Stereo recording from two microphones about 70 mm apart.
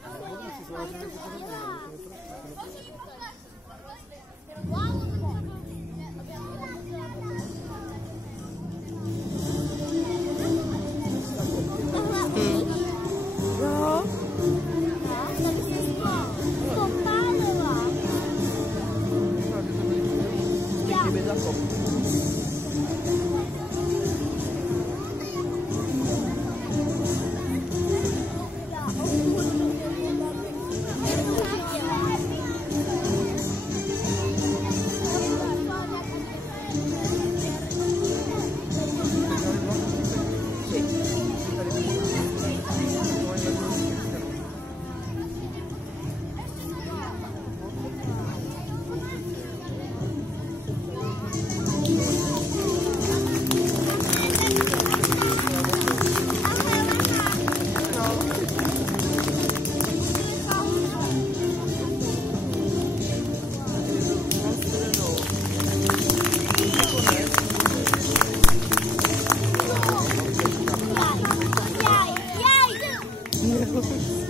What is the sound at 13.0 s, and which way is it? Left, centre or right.
Music, right.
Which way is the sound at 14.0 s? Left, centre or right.
Right.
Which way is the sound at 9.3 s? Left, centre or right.
Right.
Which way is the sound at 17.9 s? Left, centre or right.
Right.